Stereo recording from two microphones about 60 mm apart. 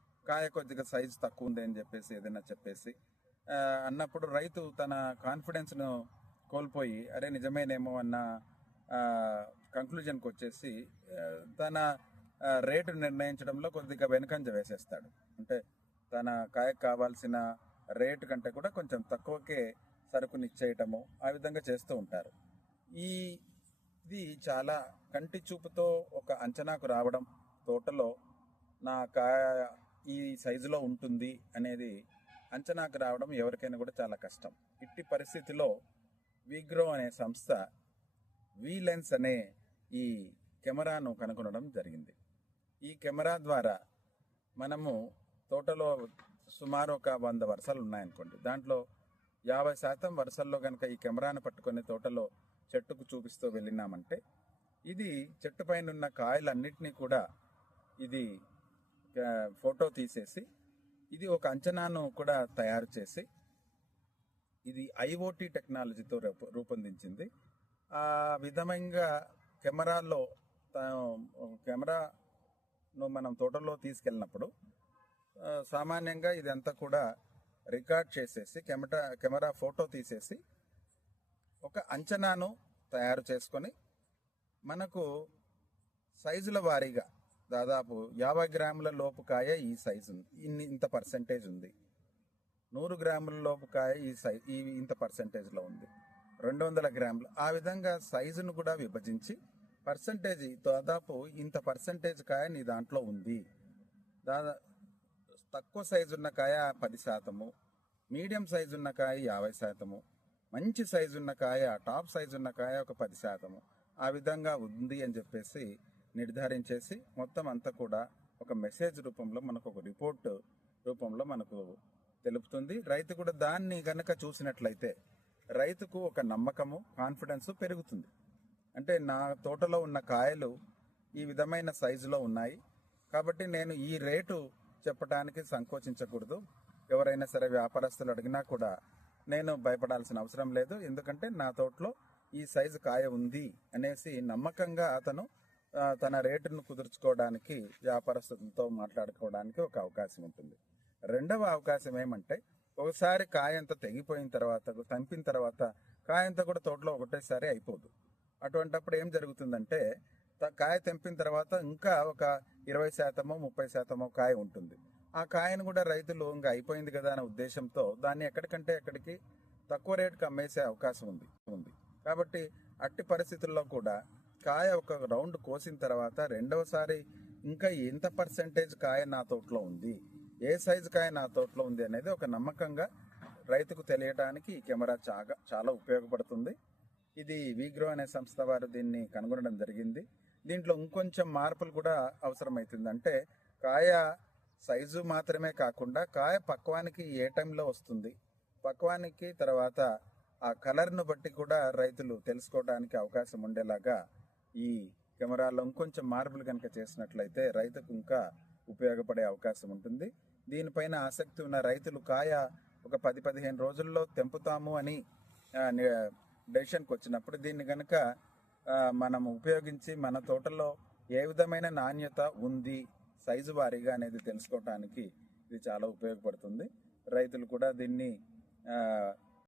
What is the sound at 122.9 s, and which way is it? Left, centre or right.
A man's voice, left.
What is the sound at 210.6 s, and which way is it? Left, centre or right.
A man's voice, left.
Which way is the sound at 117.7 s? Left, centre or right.
Left.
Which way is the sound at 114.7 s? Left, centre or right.
Left.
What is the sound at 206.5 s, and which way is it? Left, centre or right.
A man's voice, left.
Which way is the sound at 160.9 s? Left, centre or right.
Left.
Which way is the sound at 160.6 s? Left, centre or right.
Left.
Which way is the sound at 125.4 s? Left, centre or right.
Left.